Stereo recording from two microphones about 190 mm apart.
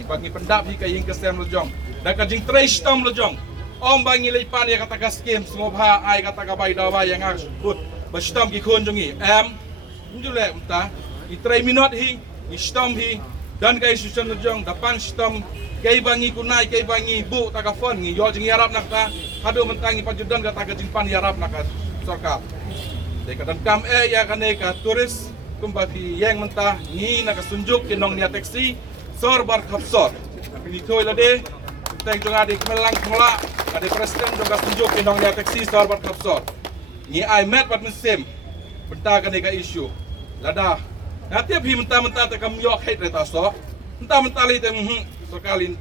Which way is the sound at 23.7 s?
15° right (ahead or behind).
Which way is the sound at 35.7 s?
20° right (ahead or behind).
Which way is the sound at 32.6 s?
20° right (ahead or behind).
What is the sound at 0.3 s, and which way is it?
A man's voice, 20° right (ahead or behind).